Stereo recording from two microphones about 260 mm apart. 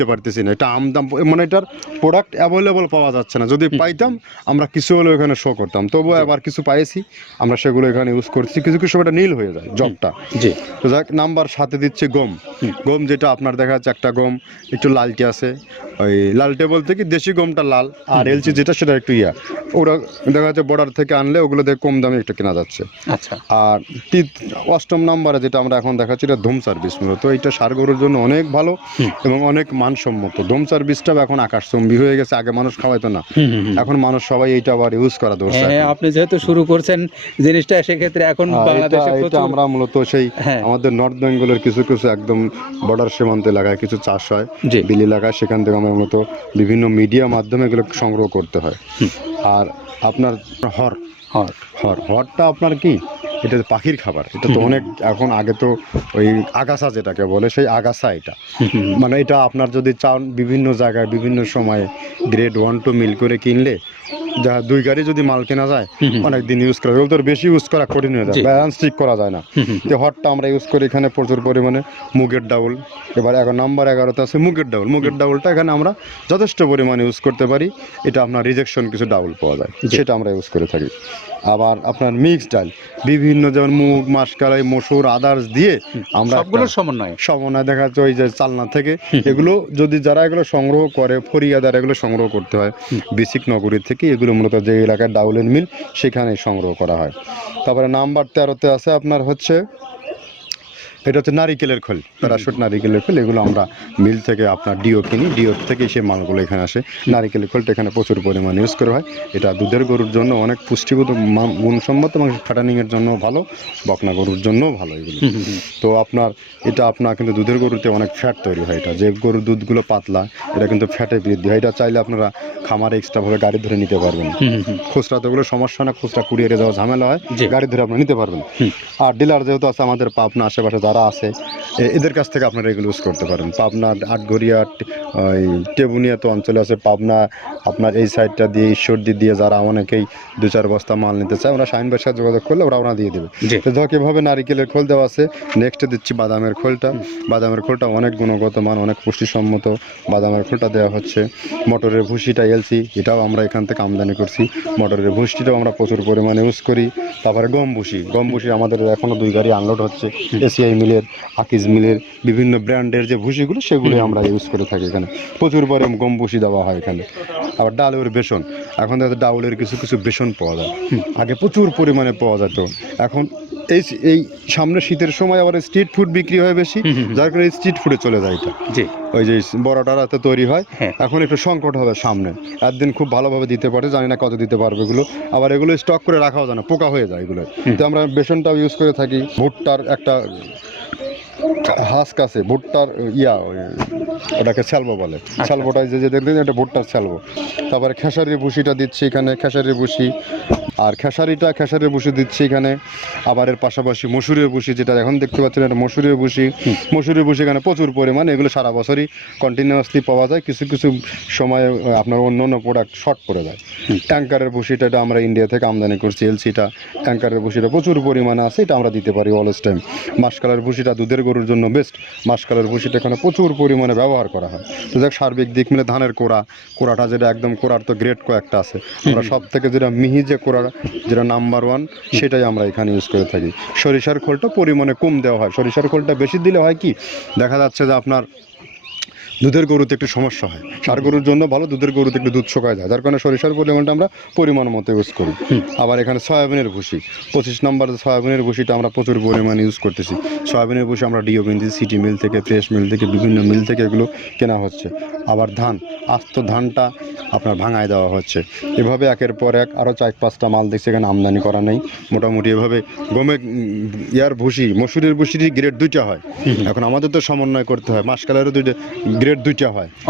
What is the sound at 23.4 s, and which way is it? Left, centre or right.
Speech, right.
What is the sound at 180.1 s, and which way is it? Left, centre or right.
A man's voice, right.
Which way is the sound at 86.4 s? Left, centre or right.
Centre.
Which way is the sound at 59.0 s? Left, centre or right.
Right.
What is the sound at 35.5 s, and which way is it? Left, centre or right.
Speech, right.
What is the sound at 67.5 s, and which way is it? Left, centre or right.
A man's voice, right.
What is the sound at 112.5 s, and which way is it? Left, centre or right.
A man's voice, right.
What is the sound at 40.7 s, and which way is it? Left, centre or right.
Speech, right.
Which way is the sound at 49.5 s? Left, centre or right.
Right.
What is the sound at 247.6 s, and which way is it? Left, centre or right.
Speech, right.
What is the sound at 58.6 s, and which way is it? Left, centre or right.
Speech, centre.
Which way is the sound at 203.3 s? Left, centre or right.
Right.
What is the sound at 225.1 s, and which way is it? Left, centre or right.
Speech, right.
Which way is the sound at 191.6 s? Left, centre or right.
Right.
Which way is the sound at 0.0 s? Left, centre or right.
Right.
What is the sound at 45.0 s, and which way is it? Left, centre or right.
Speech, right.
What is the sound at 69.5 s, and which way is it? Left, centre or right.
Speech, centre.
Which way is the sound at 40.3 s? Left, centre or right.
Right.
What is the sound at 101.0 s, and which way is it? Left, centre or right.
Speech, right.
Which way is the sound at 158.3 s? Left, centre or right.
Right.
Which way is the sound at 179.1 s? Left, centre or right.
Right.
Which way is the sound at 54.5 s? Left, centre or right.
Right.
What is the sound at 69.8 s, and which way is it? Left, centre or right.
A man's voice, right.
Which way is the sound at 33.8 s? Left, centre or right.
Right.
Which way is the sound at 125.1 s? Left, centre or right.
Right.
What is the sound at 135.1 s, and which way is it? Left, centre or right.
Speech, right.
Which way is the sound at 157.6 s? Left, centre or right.
Right.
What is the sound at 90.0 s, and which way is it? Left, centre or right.
Speech, right.